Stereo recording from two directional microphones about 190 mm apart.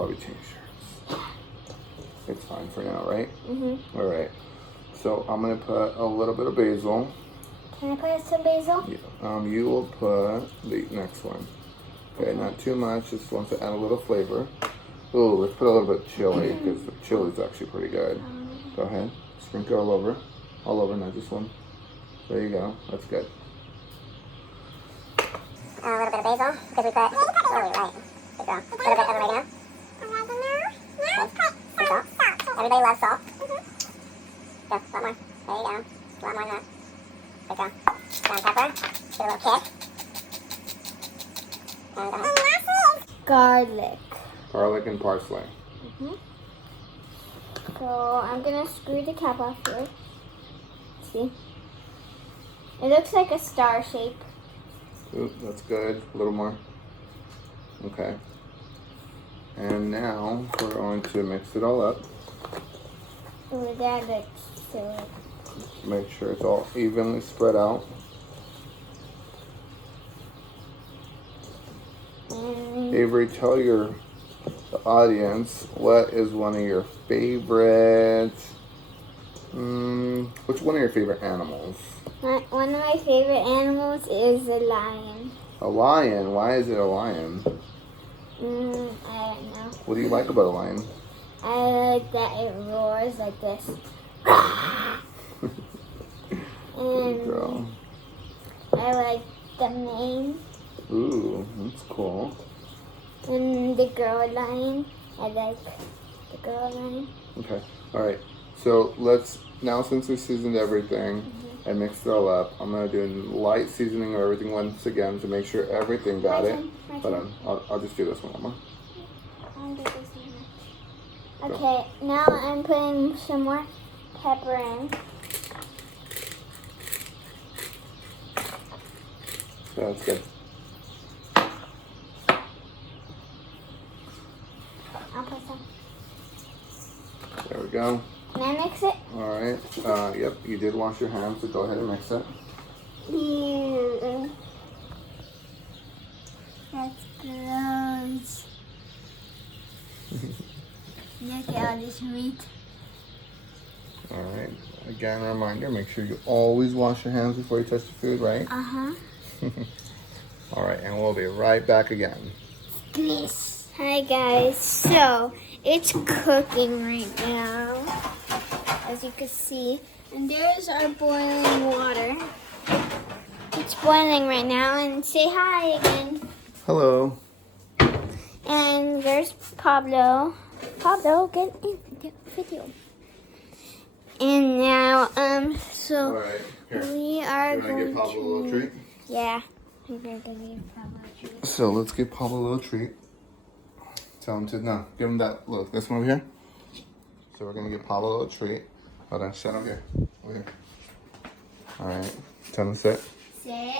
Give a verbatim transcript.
Probably change shirts. It's fine for now, right? Mm-hmm. All right. So I'm gonna put a little bit of basil. Can I put some basil? Yeah. Um, you will put the next one. Okay, not too much. Just wants to add a little flavor. Oh, let's put a little bit of chili because the chili is actually pretty good. Um, go ahead. Sprinkle all over. All over, not just one. There you go. That's good. Uh, a little bit of basil because we put. Oh, you're right. Good girl. A little bit of oregano. Oregano. Now let's put some salt. salt. Everybody loves salt. Mm-hmm. Go. A lot more. There you go. A lot more than that. Good girl. Ground pepper. Get a little kick. And go ahead. Garlic. Garlic and parsley. Mm-hmm. So I'm gonna screw the cap off here. See? It looks like a star shape. Ooh, that's good. A little more. Okay. And now we're going to mix it all up. Ooh, that looks silly. Make sure it's all evenly spread out. Mm. Avery, tell your the audience what is one of your favorite. Mm, which one of your favorite animals? One of my favorite animals is a lion. A lion? Why is it a lion? Mm, I don't know. What do you like about a lion? I like that it roars like this. And girl. I like the mane. Ooh, that's cool. And the girl lion. I like the girl lion. Okay. All right. So let's, now since we seasoned everything mm-hmm. and mixed it all up, I'm going to do a light seasoning of everything once again to make sure everything got right it. Right but um, I'll, I'll just do this one, Mama. I'll do this one. Okay, so. Now I'm putting some more pepper in. Yeah, that's good. I'll put some. There we go. Can I mix it? All right. Uh, yep, you did wash your hands, so go ahead and mix it. Ew. That's gross. Look at all this meat. All right. Again, a reminder, make sure you always wash your hands before you touch the food, right? Uh-huh. All right, and we'll be right back again. Squish. Hi, guys. So, it's cooking right now, as you can see. And there's our boiling water. It's boiling right now. And say hi again. Hello. And there's Pablo. Pablo, get in the video. And now, um, so all right. Here. we are you going give Pablo to... a little treat? Yeah. I'm going to give Pablo a treat. So, let's give Pablo a little treat. Tell him to, no, give him that, look, this one over here. So we're going to give Pablo a little treat. Hold on, shut up here. Over here. All right. Tell him to sit. Sit.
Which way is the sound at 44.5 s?
Centre (ahead or behind).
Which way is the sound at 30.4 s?
Centre (ahead or behind).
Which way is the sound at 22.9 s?
10° right (ahead or behind).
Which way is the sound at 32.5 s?
Centre (ahead or behind).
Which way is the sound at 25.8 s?
Centre (ahead or behind).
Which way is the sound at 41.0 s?
Centre (ahead or behind).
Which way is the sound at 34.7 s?
Centre (ahead or behind).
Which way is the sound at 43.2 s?
35° right (ahead or behind).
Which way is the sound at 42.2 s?
10° right (ahead or behind).